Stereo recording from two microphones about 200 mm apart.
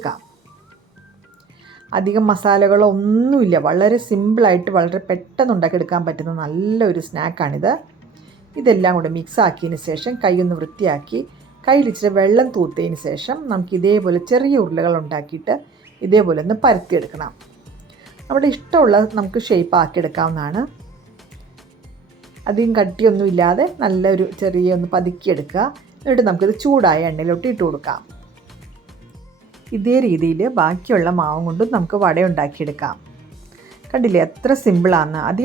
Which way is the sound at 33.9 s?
15° right (ahead or behind).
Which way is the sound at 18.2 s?
20° right (ahead or behind).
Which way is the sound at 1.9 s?
25° right (ahead or behind).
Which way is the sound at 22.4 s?
25° right (ahead or behind).